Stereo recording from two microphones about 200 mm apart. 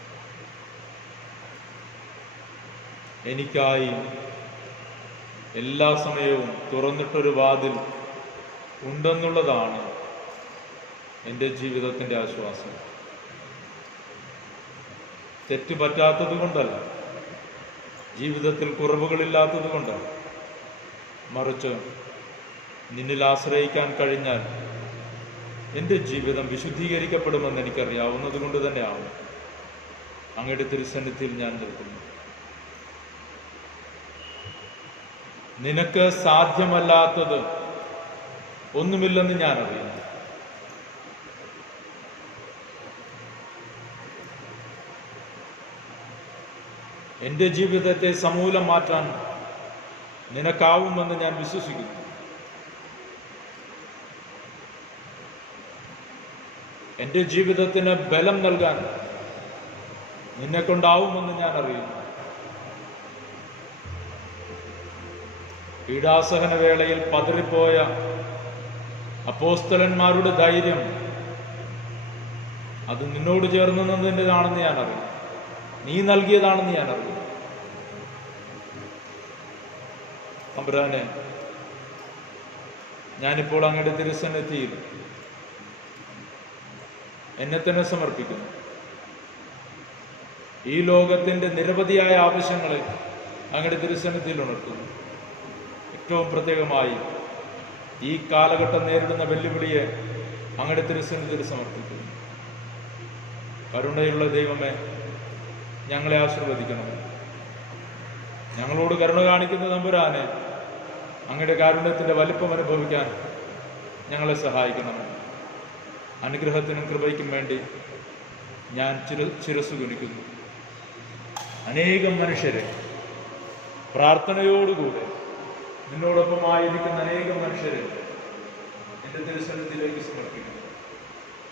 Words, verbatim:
എനിക്കായി എല്ലാ സമയവും തുറന്നിട്ടൊരു വാതിൽ ഉണ്ടെന്നുള്ളതാണ് എൻ്റെ ജീവിതത്തിൻ്റെ ആശ്വാസം. തെറ്റ് പറ്റാത്തത് കൊണ്ടല്ല, ജീവിതത്തിൽ കുറവുകളില്ലാത്തത് കൊണ്ടല്ല, മറിച്ച് നിന്നിൽ ആശ്രയിക്കാൻ കഴിഞ്ഞാൽ എൻ്റെ ജീവിതം വിശുദ്ധീകരിക്കപ്പെടുമെന്ന് എനിക്കറിയാവുന്നത് കൊണ്ട് തന്നെയാണ് അങ്ങയുടെ തിരുസന്നിധിയിൽ ഞാൻ നിൽക്കുന്നു. നിനക്ക് സാധ്യമല്ലാത്തത് ഒന്നുമില്ലെന്ന് ഞാൻ അറിയുന്നു. എൻ്റെ ജീവിതത്തെ സമൂലം മാറ്റാൻ നിനക്കാവുമെന്ന് ഞാൻ വിശ്വസിക്കുന്നു. എൻ്റെ ജീവിതത്തിന് ബലം നൽകാൻ നിന്നെക്കൊണ്ടാവുമെന്ന് ഞാൻ അറിയുന്നു. പീഡാസഹന വേളയിൽ പതറിപ്പോയ അപ്പോസ്തലന്മാരുടെ ധൈര്യം അത് നിന്നോട് ചേർന്ന് നിന്നതിൻ്റെതാണെന്ന് ഞാൻ അറിയുന്നു. നീ നൽകിയതാണെന്ന് ഞാൻ അറിയുന്നു. തമ്പുരാനെ, ഞാനിപ്പോൾ അങ്ങയുടെ തിരുസന്നിധിയിൽ എന്നെ തന്നെ സമർപ്പിക്കുന്നു. ഈ ലോകത്തിൻ്റെ നിരവധിയായ ആവശ്യങ്ങളെ അങ്ങയുടെ തിരുസന്നിധിയിൽ ഉണർത്തുന്നു. ഏറ്റവും പ്രത്യേകമായി ഈ കാലഘട്ടം നേരിടുന്ന വെല്ലുവിളിയെ അങ്ങയുടെ തിരുസന്നിധിയിൽ സമർപ്പിക്കുന്നു. കരുണയുള്ള ദൈവമേ, ഞങ്ങളെ ആശീർവദിക്കണം. ഞങ്ങളോട് കരുണ കാണിക്കുന്ന തമ്പുരാനെ, അങ്ങയുടെ കാരുണ്യത്തിൻ്റെ വലിപ്പം അനുഭവിക്കാൻ ഞങ്ങളെ സഹായിക്കണം. അനുഗ്രഹത്തിനും കൃപയ്ക്കും വേണ്ടി ഞാൻ ചിര ശിരസ്സു കുനിക്കുന്നു. അനേകം മനുഷ്യരെ പ്രാർത്ഥനയോടുകൂടെ നിന്നോടൊപ്പമായിരിക്കുന്ന അനേകം മനുഷ്യരെ എൻ്റെ തിരുസന്നിധിയിലേക്ക് സമർപ്പിക്കുന്നു.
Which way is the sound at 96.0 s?
35° left (ahead or behind).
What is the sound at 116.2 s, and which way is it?
A man's voice, 35° left (ahead or behind).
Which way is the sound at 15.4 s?
35° left (ahead or behind).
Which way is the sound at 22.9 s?
35° left (ahead or behind).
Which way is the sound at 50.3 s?
35° left (ahead or behind).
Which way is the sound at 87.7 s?
35° left (ahead or behind).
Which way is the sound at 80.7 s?
35° left (ahead or behind).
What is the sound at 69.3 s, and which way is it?
A man's voice, 35° left (ahead or behind).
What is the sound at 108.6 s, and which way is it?
A man's voice, 35° left (ahead or behind).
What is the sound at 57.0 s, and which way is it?
A man's voice, 35° left (ahead or behind).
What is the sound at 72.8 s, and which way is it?
A man's voice, 35° left (ahead or behind).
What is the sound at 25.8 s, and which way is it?
A man's voice, 35° left (ahead or behind).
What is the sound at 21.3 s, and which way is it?
A man's voice, 35° left (ahead or behind).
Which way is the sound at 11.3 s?
35° left (ahead or behind).